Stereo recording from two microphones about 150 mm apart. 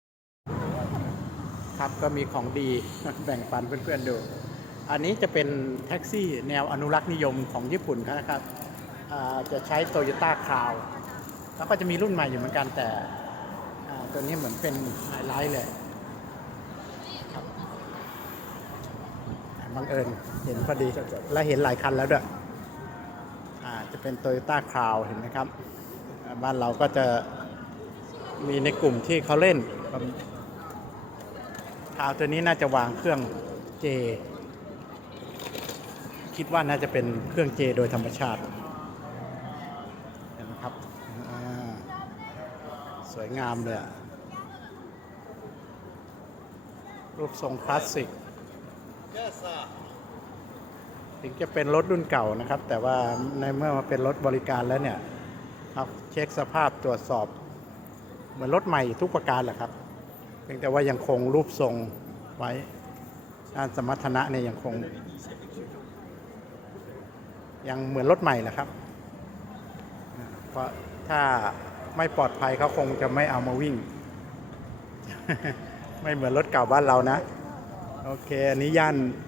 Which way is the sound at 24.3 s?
10° left (ahead or behind).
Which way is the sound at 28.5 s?
10° left (ahead or behind).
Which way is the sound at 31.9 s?
10° left (ahead or behind).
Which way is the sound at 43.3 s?
10° left (ahead or behind).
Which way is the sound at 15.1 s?
25° left (ahead or behind).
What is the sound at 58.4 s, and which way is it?
Speech, 5° left (ahead or behind).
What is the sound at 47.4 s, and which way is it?
Speech, 5° left (ahead or behind).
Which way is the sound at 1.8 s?
25° left (ahead or behind).